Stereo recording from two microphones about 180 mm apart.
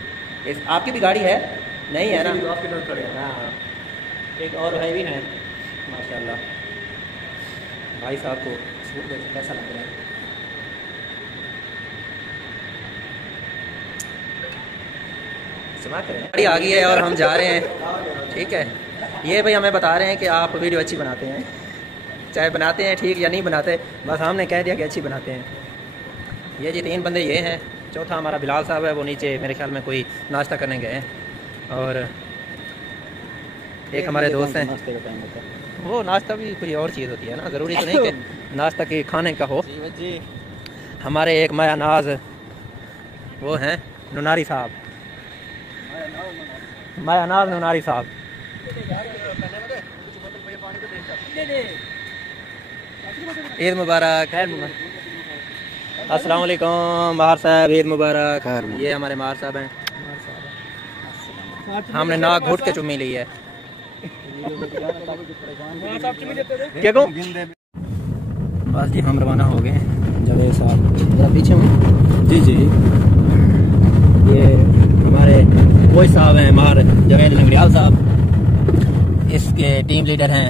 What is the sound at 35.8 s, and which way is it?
A man's voice, 5° left (ahead or behind).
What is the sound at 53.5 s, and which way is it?
Speech, centre (ahead or behind).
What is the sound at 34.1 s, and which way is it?
A man's voice, 5° left (ahead or behind).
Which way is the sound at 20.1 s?
10° right (ahead or behind).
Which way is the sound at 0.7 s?
10° right (ahead or behind).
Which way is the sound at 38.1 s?
5° left (ahead or behind).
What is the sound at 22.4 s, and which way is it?
A man's voice, 5° right (ahead or behind).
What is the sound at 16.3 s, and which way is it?
A man's voice, centre (ahead or behind).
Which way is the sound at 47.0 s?
15° left (ahead or behind).